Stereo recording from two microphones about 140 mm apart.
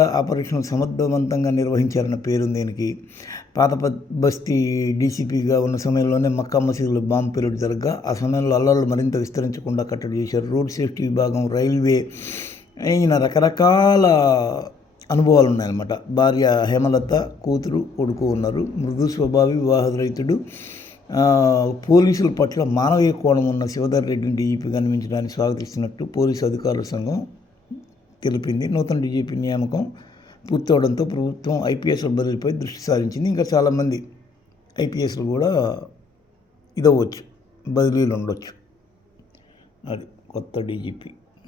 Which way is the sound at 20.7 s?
20° left (ahead or behind).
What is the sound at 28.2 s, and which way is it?
A man's voice, 30° left (ahead or behind).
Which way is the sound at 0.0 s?
25° left (ahead or behind).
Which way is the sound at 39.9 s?
25° left (ahead or behind).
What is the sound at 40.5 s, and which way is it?
Speech, 40° left (ahead or behind).